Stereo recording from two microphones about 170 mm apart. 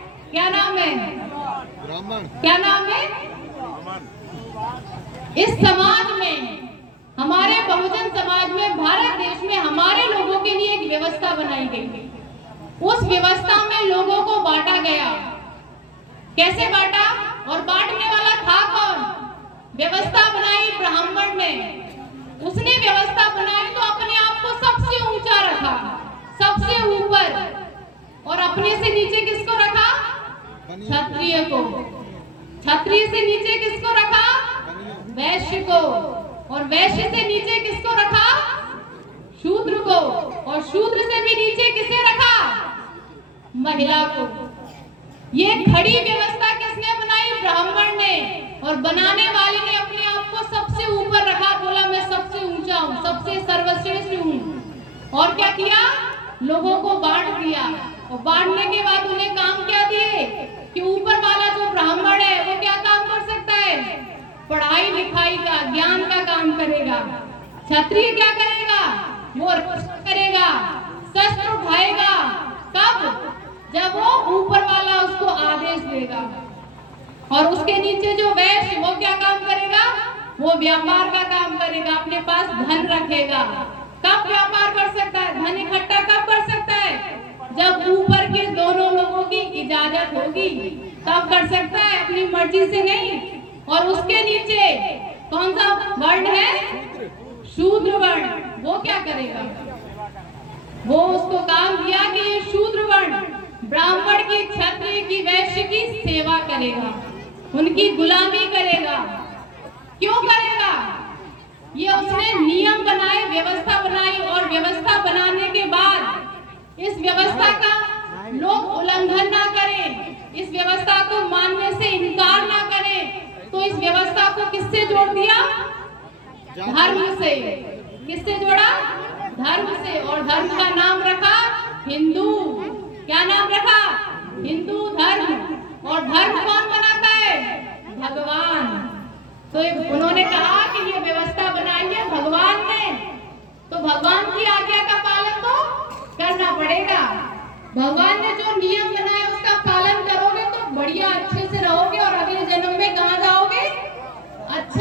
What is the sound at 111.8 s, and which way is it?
A woman's voice, 35° right (ahead or behind).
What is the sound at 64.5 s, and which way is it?
A woman's voice, 35° right (ahead or behind).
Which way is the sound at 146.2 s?
45° right (ahead or behind).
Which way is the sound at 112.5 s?
35° right (ahead or behind).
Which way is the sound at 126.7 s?
30° right (ahead or behind).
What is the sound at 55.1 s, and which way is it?
A woman's voice, 30° right (ahead or behind).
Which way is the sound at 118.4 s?
30° right (ahead or behind).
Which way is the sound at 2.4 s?
35° right (ahead or behind).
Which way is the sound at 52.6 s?
30° right (ahead or behind).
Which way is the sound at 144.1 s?
40° right (ahead or behind).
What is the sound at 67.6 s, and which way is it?
A woman's voice, 35° right (ahead or behind).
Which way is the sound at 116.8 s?
35° right (ahead or behind).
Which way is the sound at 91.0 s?
35° right (ahead or behind).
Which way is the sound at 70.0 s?
35° right (ahead or behind).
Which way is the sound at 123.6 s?
30° right (ahead or behind).